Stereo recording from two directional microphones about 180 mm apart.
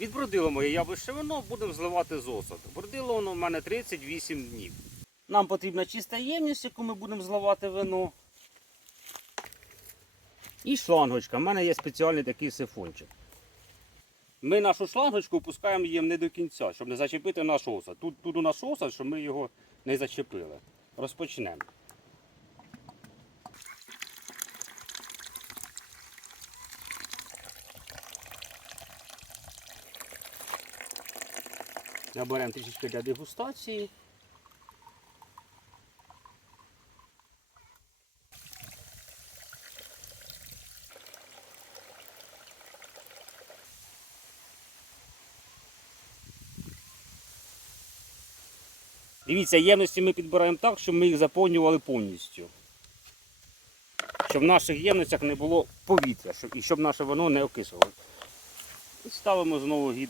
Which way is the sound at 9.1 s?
35° right (ahead or behind).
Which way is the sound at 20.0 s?
30° right (ahead or behind).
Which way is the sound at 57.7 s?
Centre (ahead or behind).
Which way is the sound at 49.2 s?
35° right (ahead or behind).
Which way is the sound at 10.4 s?
25° right (ahead or behind).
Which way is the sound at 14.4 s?
30° right (ahead or behind).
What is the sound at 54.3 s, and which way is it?
Speech, 40° right (ahead or behind).